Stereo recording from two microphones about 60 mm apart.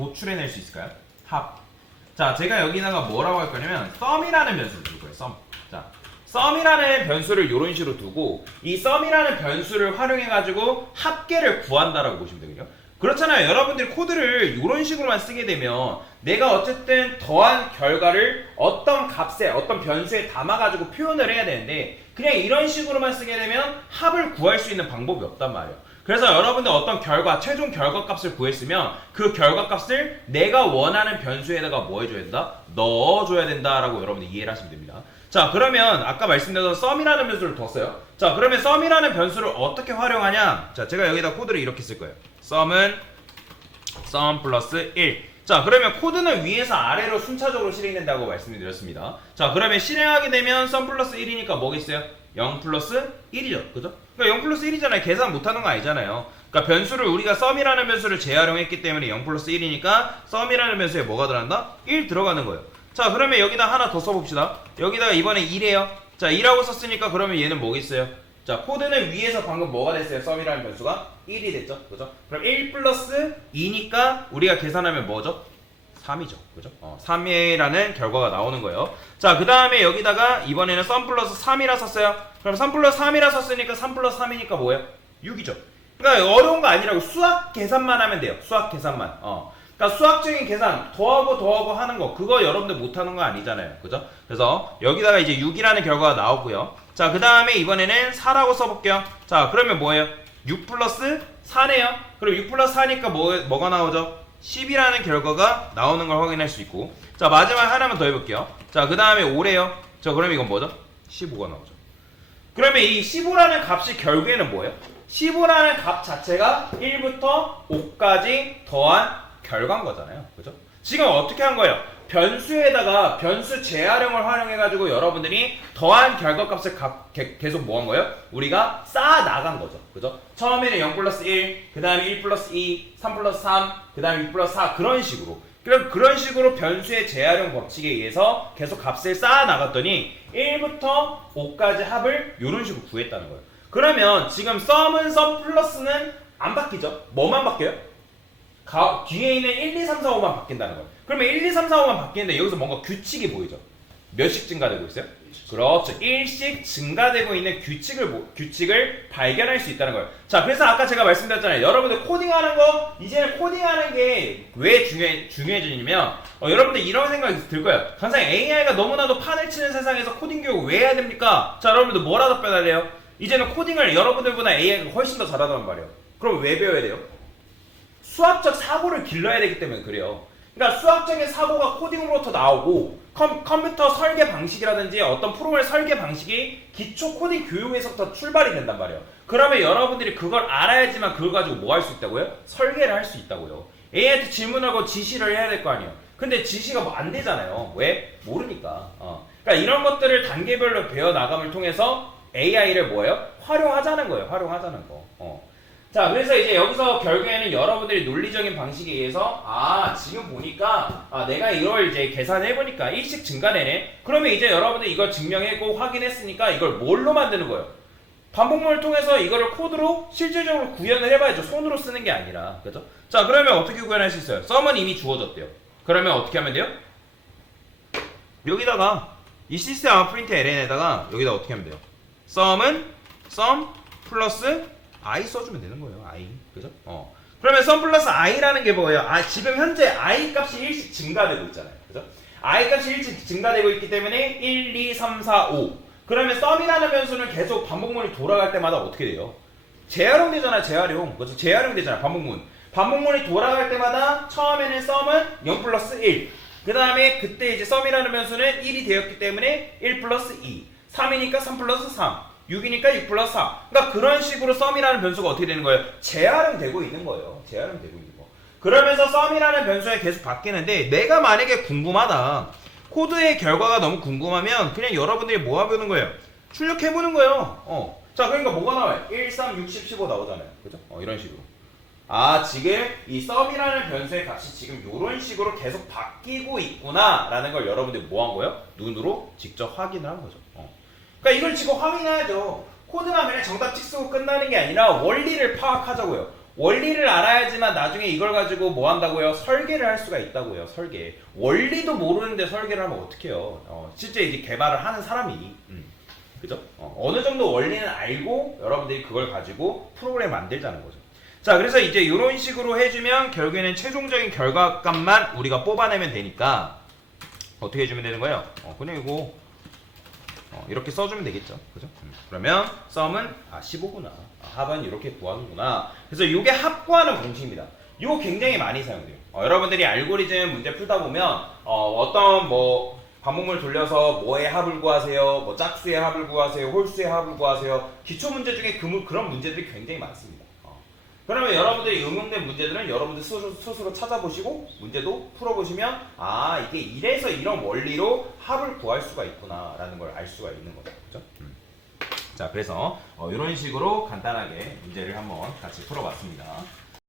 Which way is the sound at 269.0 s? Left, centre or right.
Right.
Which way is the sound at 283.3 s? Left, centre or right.
Right.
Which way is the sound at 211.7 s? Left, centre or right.
Right.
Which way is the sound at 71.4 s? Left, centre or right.
Right.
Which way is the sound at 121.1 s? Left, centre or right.
Right.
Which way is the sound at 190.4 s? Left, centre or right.
Right.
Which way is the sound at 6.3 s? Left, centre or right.
Right.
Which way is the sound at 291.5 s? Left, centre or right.
Right.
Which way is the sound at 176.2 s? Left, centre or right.
Right.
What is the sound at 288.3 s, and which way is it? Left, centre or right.
Speech, centre.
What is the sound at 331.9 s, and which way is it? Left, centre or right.
Speech, right.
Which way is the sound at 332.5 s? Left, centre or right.
Right.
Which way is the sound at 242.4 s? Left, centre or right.
Right.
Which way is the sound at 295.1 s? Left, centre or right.
Right.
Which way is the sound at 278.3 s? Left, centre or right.
Right.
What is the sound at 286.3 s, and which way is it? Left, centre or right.
A man's voice, right.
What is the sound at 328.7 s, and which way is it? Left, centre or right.
A man's voice, right.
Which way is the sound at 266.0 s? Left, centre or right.
Right.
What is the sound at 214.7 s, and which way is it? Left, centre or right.
Speech, right.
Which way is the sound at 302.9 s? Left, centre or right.
Right.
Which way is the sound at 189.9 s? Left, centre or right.
Centre.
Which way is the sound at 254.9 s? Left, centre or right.
Right.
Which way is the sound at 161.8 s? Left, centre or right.
Right.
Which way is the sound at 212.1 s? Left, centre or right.
Centre.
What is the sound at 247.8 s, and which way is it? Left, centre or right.
A man's voice, right.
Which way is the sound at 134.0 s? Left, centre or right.
Right.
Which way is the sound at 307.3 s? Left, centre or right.
Right.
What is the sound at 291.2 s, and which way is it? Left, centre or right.
Speech, right.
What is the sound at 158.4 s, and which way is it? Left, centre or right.
Speech, right.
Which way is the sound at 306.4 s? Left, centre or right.
Right.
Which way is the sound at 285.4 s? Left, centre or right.
Right.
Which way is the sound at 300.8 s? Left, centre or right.
Right.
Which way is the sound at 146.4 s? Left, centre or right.
Right.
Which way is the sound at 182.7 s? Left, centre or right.
Right.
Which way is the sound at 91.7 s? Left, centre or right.
Centre.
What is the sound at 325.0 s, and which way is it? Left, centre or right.
A man's voice, right.